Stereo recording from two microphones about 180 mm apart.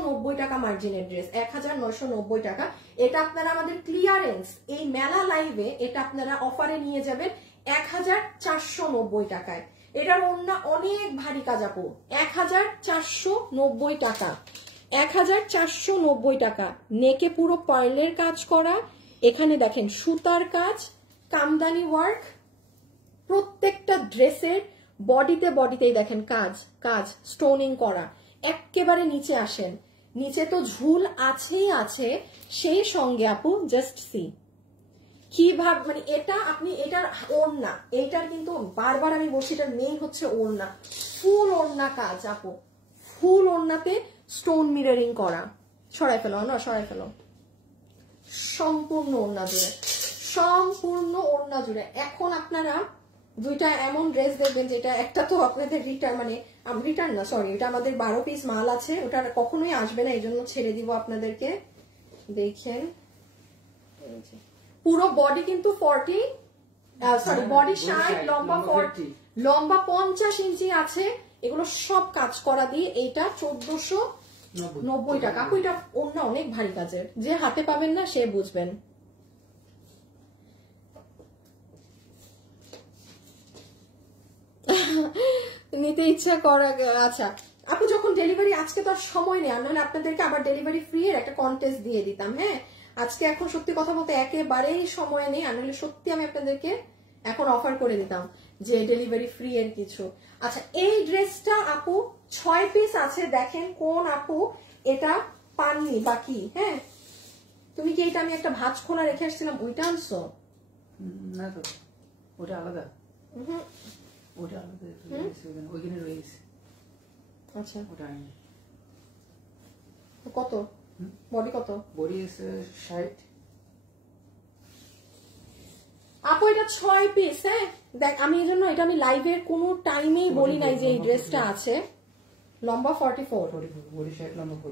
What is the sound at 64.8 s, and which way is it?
A woman's voice, 25° left (ahead or behind).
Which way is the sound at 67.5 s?
20° left (ahead or behind).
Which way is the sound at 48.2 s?
20° left (ahead or behind).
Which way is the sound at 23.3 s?
25° left (ahead or behind).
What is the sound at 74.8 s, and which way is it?
A woman's voice, 20° left (ahead or behind).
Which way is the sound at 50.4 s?
25° left (ahead or behind).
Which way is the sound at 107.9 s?
20° left (ahead or behind).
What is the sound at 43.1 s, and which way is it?
A woman's voice, 20° left (ahead or behind).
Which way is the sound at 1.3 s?
20° left (ahead or behind).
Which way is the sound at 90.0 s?
20° left (ahead or behind).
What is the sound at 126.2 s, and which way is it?
A woman's voice, 20° left (ahead or behind).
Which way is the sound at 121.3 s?
20° left (ahead or behind).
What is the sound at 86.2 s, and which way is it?
A woman's voice, 30° left (ahead or behind).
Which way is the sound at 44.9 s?
15° left (ahead or behind).